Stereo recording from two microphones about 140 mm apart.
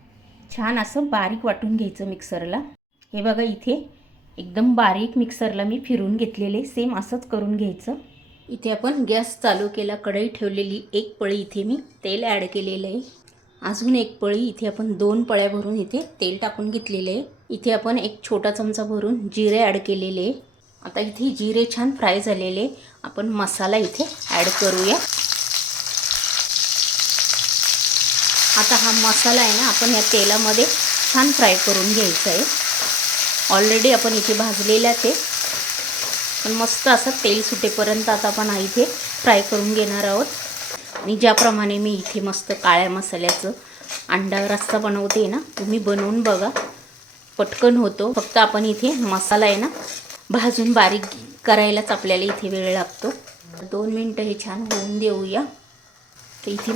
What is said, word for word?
छान असं बारीक वाटून घ्यायचं मिक्सरला. हे बघा इथे एकदम बारीक मिक्सरला मी फिरून घेतलेले. सेम असंच करून घ्यायचं. इथे आपण गॅस चालू केला, कढई ठेवलेली. एक पळी इथे मी तेल ॲड केलेलं आहे. अजून एक पळी इथे आपण दोन पळ्या भरून इथे तेल टाकून घेतलेले आहे. इथे आपण एक छोटा चमचा भरून जिरे ॲड केलेले आहे. आता इथे जिरे छान फ्राय झालेले. आपण मसाला इथे ॲड करूया. आता हा मसाला आहे ना आपण या तेलामध्ये छान फ्राय करून घ्यायचा आहे. ऑलरेडी आपण इथे भाजलेलाच आहे, पण मस्त असं तेल सुटेपर्यंत आता आपण हा इथे फ्राय करून घेणार आहोत. आणि ज्याप्रमाणे मी इथे मस्त काळ्या मसाल्याचं अंडा रस्सा बनवते ना, तुम्ही बनवून बघा, पटकन होतो. फक्त आपण इथे मसाला आहे ना भाजून बारीक करायलाच आपल्याला इथे वेळ लागतो. दोन मिनटं हे छान होऊन देऊया. तर इथे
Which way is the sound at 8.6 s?
35° right (ahead or behind).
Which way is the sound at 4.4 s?
5° right (ahead or behind).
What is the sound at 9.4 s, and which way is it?
A woman's voice, 15° right (ahead or behind).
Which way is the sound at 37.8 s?
Centre (ahead or behind).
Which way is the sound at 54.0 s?
15° right (ahead or behind).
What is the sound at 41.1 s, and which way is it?
Speech, 5° right (ahead or behind).